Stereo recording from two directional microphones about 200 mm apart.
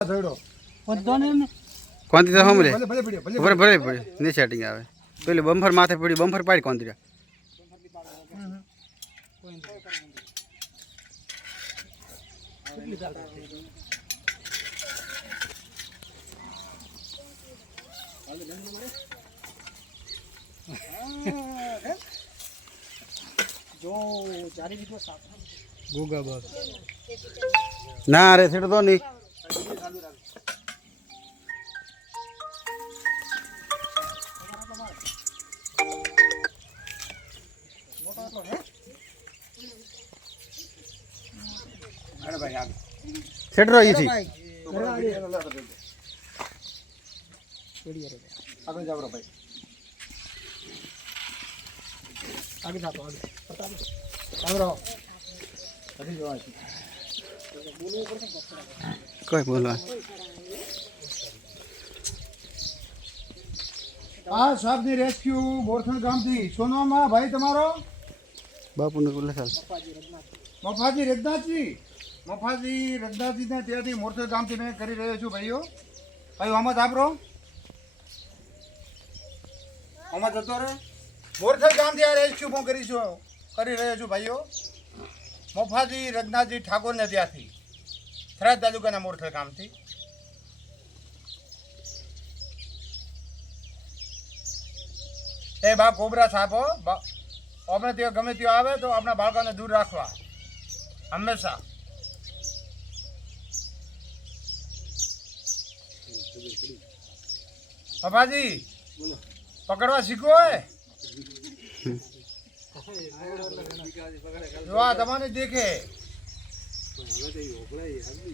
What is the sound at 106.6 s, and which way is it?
Bird, 55° right (ahead or behind).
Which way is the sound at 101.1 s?
10° right (ahead or behind).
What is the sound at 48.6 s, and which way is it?
Speech, 5° right (ahead or behind).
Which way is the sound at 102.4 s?
55° right (ahead or behind).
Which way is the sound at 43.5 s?
15° left (ahead or behind).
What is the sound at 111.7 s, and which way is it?
Bird, centre (ahead or behind).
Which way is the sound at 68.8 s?
20° right (ahead or behind).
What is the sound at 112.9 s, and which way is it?
Speech, 50° left (ahead or behind).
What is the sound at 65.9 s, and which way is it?
A man's voice, 15° left (ahead or behind).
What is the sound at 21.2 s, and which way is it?
Speech, 40° left (ahead or behind).